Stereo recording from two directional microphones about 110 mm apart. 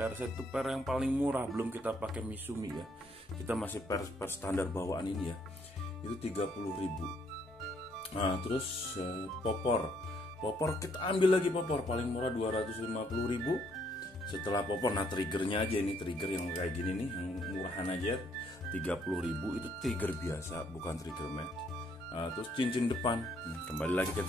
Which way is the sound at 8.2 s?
50° left (ahead or behind).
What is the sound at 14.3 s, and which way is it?
Speech, 40° left (ahead or behind).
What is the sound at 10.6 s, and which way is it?
Speech, 30° left (ahead or behind).